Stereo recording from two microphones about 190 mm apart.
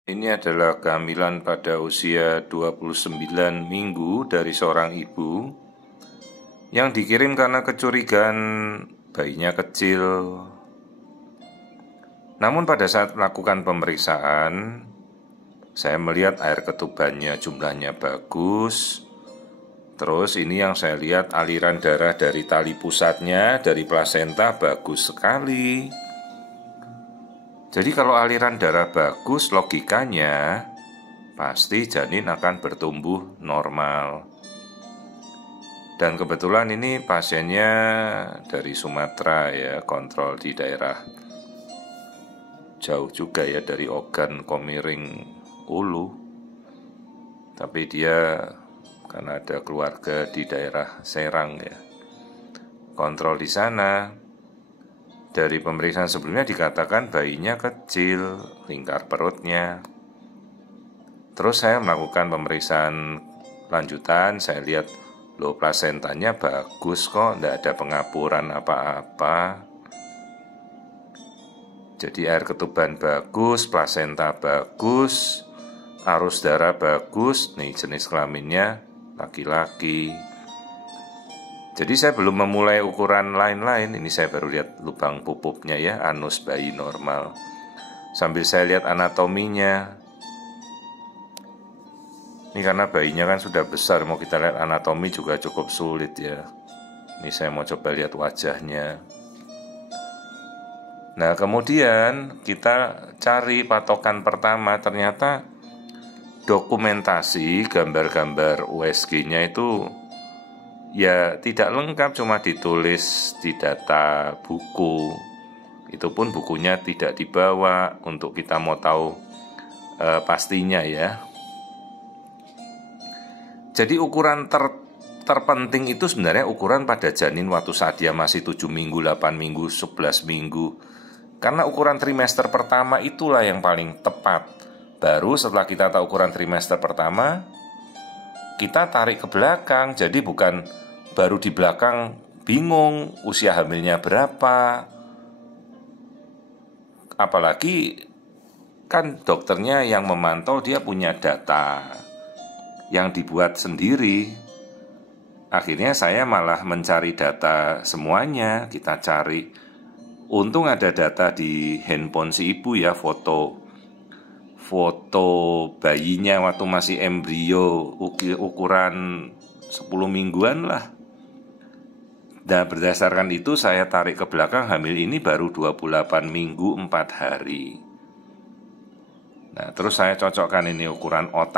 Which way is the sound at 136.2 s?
25° left (ahead or behind).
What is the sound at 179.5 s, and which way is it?
Speech, 15° left (ahead or behind).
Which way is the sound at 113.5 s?
15° left (ahead or behind).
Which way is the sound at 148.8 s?
15° left (ahead or behind).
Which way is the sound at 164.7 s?
10° left (ahead or behind).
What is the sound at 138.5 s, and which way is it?
Speech, 25° left (ahead or behind).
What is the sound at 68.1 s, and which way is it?
Speech, 15° left (ahead or behind).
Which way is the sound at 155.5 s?
15° left (ahead or behind).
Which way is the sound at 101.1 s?
15° left (ahead or behind).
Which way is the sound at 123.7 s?
15° left (ahead or behind).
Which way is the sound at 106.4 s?
15° left (ahead or behind).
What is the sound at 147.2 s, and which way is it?
Speech, 25° left (ahead or behind).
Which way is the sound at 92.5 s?
20° left (ahead or behind).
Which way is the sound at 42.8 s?
25° left (ahead or behind).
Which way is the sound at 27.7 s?
20° left (ahead or behind).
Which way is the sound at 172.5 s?
15° left (ahead or behind).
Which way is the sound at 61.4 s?
15° left (ahead or behind).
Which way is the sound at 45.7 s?
20° left (ahead or behind).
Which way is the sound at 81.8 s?
15° left (ahead or behind).